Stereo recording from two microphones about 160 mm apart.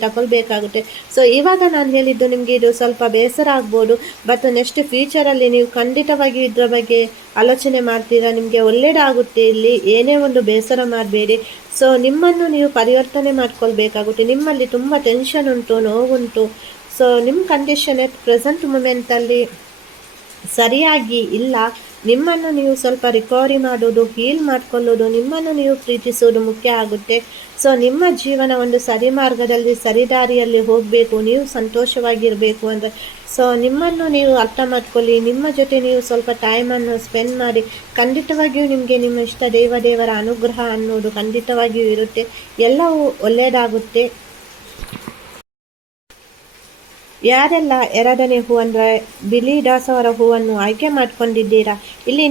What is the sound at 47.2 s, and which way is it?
Speech, 30° right (ahead or behind).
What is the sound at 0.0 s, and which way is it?
Speech, 30° right (ahead or behind).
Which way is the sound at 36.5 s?
35° right (ahead or behind).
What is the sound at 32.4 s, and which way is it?
A woman's voice, 35° right (ahead or behind).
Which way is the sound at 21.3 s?
30° right (ahead or behind).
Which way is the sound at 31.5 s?
20° right (ahead or behind).